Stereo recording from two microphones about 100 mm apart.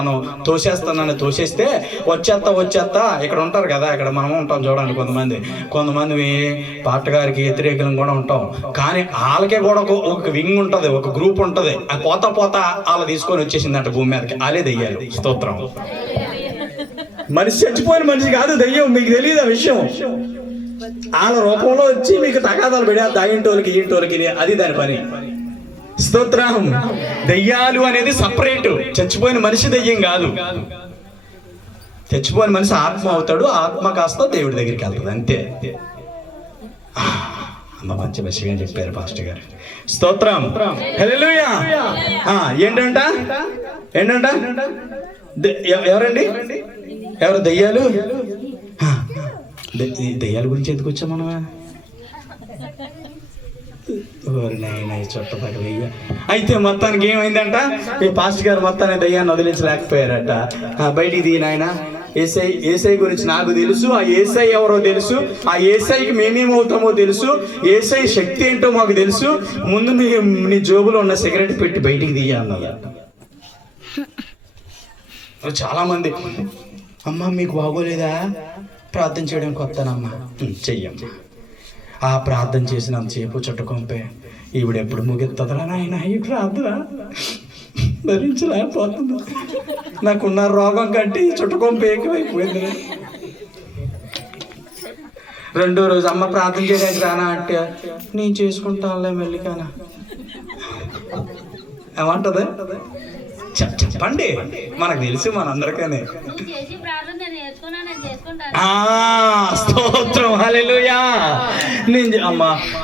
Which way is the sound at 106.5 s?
15° left (ahead or behind).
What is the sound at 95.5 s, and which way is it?
A man's voice, 10° right (ahead or behind).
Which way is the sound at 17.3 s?
20° right (ahead or behind).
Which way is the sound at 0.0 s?
10° right (ahead or behind).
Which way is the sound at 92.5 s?
90° left.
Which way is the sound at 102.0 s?
Centre (ahead or behind).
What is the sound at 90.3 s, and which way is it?
Speech, centre (ahead or behind).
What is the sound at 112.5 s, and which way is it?
Speech, 5° left (ahead or behind).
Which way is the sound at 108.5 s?
Centre (ahead or behind).